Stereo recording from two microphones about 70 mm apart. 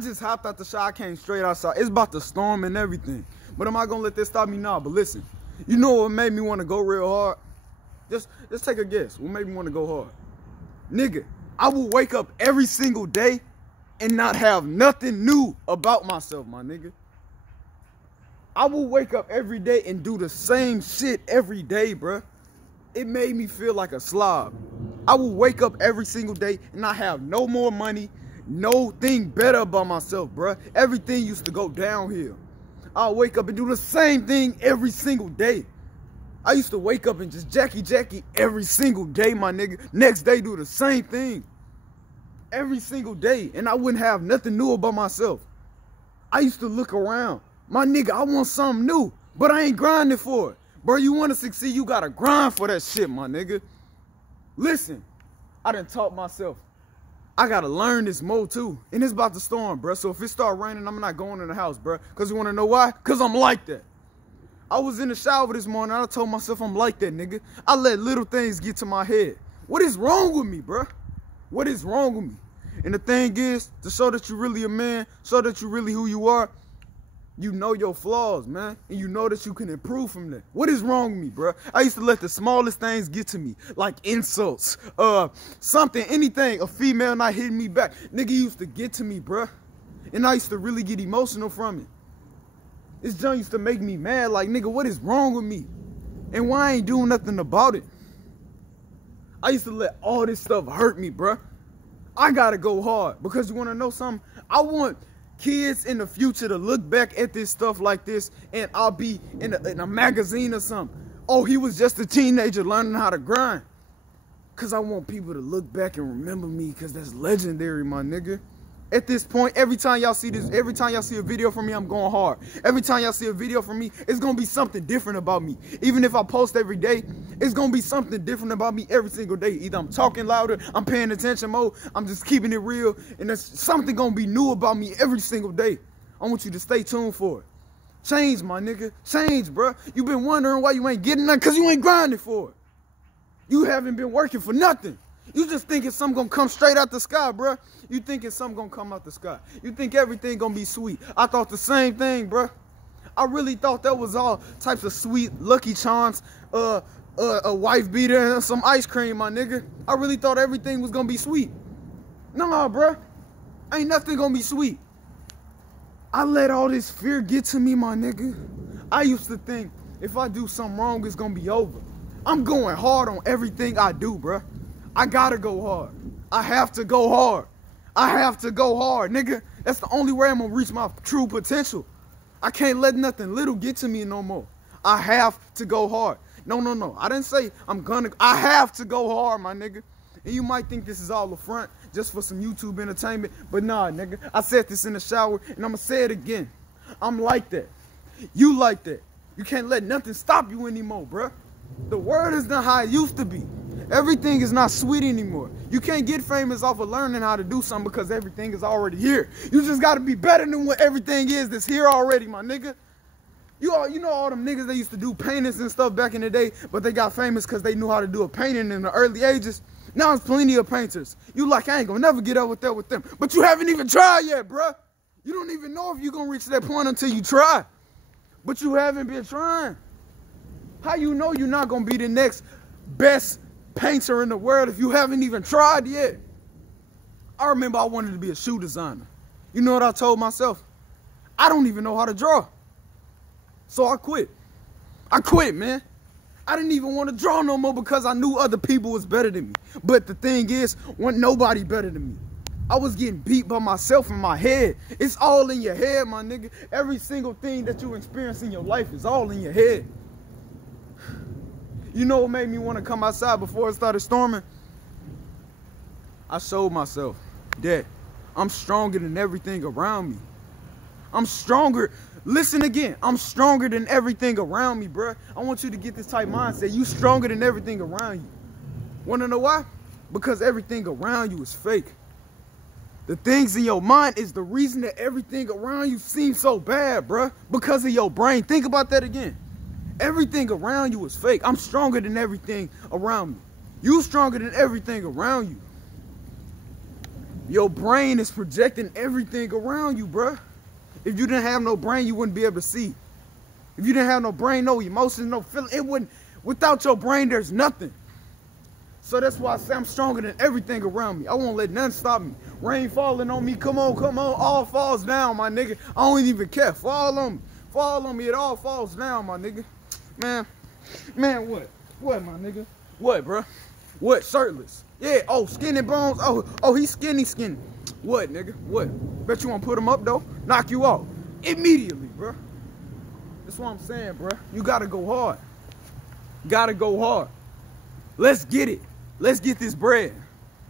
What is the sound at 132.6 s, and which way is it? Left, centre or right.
Speech, right.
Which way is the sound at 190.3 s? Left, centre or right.
Right.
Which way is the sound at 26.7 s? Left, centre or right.
Right.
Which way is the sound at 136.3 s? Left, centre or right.
Right.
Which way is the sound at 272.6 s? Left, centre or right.
Right.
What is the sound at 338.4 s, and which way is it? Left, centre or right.
A man's voice, centre.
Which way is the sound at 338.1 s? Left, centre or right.
Right.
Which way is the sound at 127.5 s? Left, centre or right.
Right.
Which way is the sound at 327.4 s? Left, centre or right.
Centre.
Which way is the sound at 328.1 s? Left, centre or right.
Right.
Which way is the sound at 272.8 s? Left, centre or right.
Right.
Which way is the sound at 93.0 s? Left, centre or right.
Right.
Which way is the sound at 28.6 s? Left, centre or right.
Right.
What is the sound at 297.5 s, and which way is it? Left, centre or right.
A man's voice, right.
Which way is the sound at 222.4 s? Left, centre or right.
Right.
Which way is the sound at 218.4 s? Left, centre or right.
Centre.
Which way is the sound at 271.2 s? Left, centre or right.
Right.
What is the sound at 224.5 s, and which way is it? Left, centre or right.
A man's voice, right.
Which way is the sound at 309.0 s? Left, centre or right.
Right.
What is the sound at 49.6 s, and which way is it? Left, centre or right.
A man's voice, right.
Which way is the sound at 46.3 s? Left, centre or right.
Right.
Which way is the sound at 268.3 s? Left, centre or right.
Right.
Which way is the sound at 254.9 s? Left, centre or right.
Right.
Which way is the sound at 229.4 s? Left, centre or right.
Right.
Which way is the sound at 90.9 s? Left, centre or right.
Right.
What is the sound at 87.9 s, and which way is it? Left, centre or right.
A man's voice, right.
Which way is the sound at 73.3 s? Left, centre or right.
Right.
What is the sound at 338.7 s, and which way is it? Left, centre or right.
Speech, right.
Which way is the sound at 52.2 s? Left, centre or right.
Centre.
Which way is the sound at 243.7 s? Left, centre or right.
Right.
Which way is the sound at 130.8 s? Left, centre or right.
Centre.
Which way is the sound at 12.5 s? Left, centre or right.
Centre.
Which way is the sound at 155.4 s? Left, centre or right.
Right.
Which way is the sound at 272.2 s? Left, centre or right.
Right.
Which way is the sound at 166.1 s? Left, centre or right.
Right.